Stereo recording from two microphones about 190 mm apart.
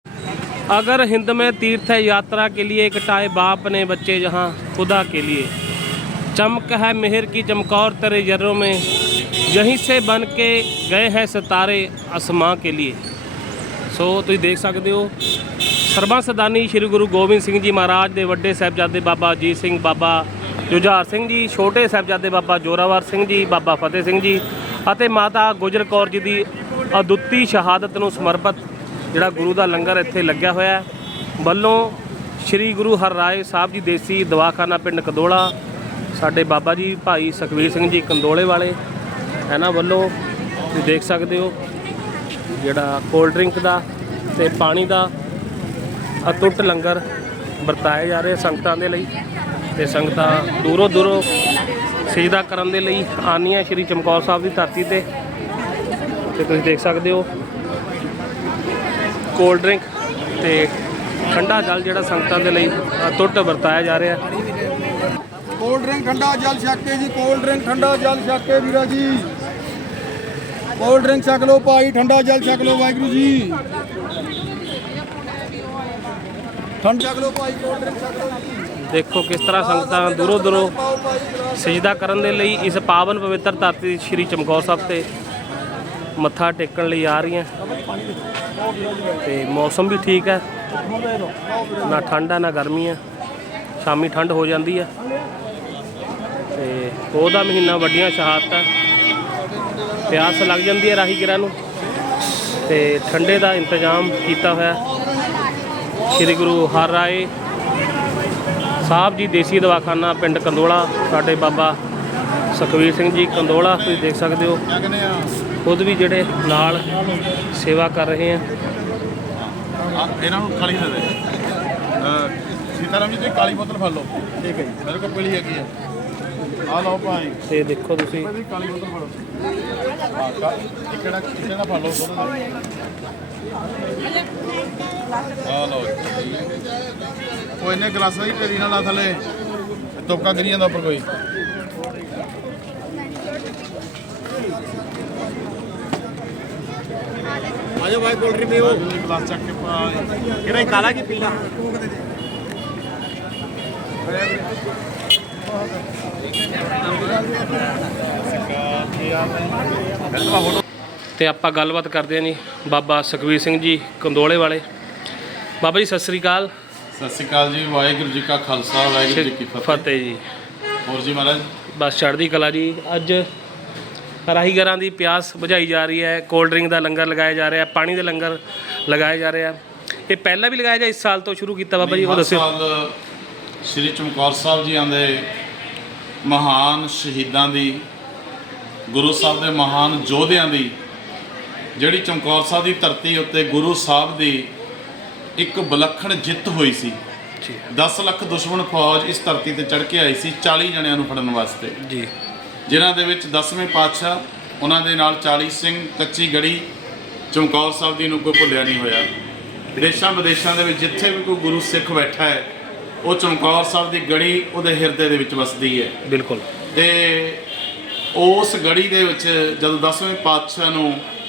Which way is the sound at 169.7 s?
5° right (ahead or behind).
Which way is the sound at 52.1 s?
5° right (ahead or behind).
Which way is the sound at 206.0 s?
35° right (ahead or behind).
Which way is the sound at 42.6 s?
15° right (ahead or behind).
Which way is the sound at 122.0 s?
20° left (ahead or behind).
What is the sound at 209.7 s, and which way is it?
A man's voice, 10° right (ahead or behind).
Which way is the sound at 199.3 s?
40° right (ahead or behind).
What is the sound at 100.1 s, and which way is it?
Speech, 10° right (ahead or behind).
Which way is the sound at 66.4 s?
15° right (ahead or behind).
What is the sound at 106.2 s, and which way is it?
Speech, 5° right (ahead or behind).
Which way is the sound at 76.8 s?
35° right (ahead or behind).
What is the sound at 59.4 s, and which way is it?
A man's voice, 10° right (ahead or behind).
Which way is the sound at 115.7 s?
10° right (ahead or behind).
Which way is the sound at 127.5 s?
10° right (ahead or behind).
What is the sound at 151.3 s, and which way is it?
Speech, 65° right (ahead or behind).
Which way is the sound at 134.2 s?
25° right (ahead or behind).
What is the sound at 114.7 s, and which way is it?
Speech, 25° right (ahead or behind).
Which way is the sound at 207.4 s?
10° right (ahead or behind).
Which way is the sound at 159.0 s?
30° right (ahead or behind).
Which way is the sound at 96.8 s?
10° right (ahead or behind).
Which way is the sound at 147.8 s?
70° right (ahead or behind).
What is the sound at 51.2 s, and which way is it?
Vehicle, 35° right (ahead or behind).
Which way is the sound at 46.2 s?
15° right (ahead or behind).